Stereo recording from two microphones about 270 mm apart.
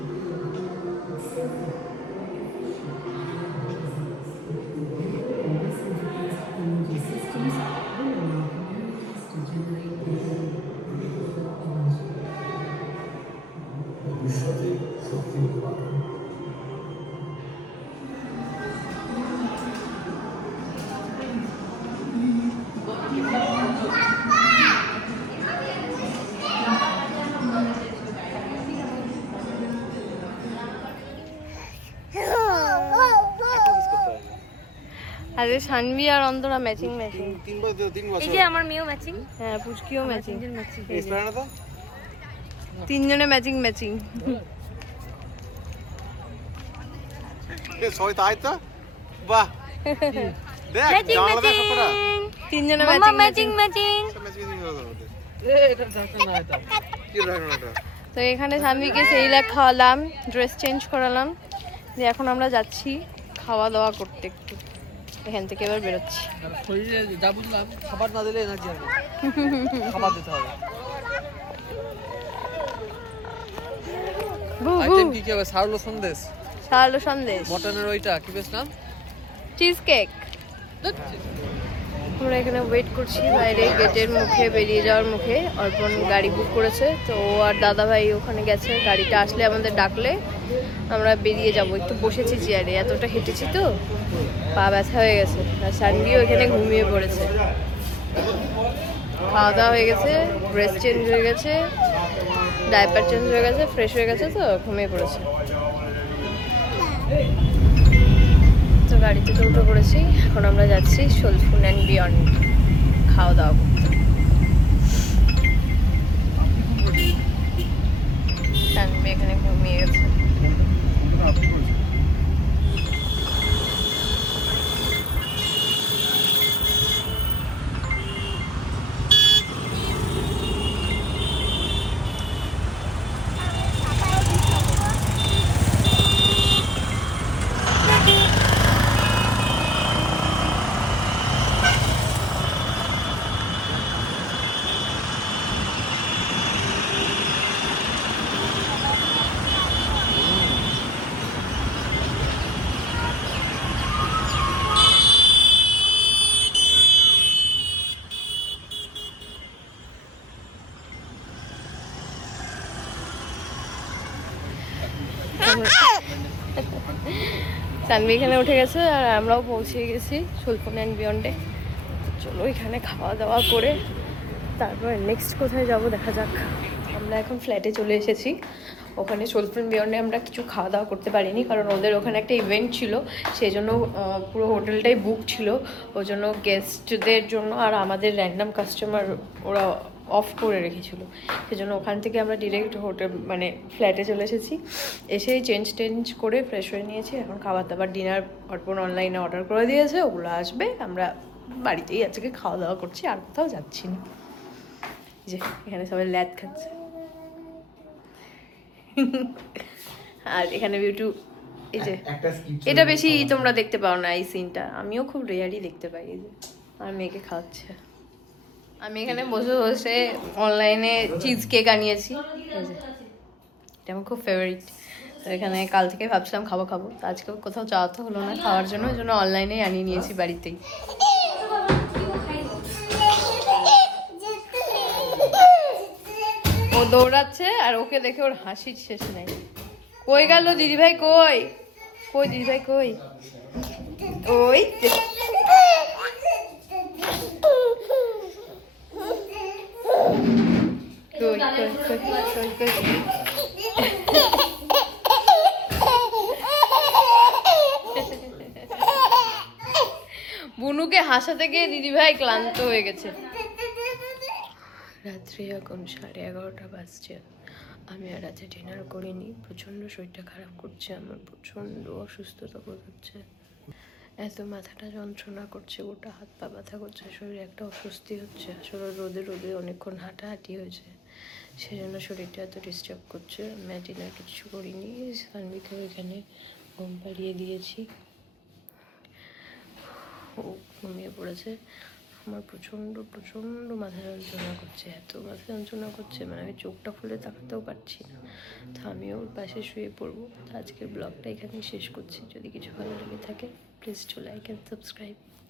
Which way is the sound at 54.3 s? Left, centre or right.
Centre.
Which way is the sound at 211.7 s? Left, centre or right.
Centre.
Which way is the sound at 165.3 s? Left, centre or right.
Centre.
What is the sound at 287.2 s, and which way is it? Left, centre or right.
Speech, right.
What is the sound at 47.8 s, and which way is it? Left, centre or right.
Speech, centre.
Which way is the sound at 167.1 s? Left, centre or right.
Centre.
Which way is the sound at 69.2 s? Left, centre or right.
Centre.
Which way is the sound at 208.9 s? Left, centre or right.
Centre.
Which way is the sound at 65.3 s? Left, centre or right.
Centre.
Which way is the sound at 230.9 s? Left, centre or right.
Left.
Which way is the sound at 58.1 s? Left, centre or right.
Centre.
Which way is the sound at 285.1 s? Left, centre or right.
Centre.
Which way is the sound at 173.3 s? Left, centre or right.
Centre.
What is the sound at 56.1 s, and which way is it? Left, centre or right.
Speech, centre.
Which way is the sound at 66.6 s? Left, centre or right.
Right.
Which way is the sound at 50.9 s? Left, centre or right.
Centre.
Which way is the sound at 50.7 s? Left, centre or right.
Centre.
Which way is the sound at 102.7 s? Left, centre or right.
Centre.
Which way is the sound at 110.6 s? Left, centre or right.
Centre.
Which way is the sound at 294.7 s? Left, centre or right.
Centre.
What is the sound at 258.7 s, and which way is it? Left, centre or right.
Laughter, centre.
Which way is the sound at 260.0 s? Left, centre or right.
Centre.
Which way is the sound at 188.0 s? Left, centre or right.
Centre.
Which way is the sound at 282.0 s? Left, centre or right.
Centre.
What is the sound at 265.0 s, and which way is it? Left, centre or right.
Speech, centre.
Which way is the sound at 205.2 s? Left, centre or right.
Centre.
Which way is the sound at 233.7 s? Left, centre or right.
Left.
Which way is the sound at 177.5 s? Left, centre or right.
Centre.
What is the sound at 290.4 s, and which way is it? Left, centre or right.
Speech, centre.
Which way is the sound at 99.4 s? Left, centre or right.
Centre.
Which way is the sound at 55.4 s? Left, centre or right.
Right.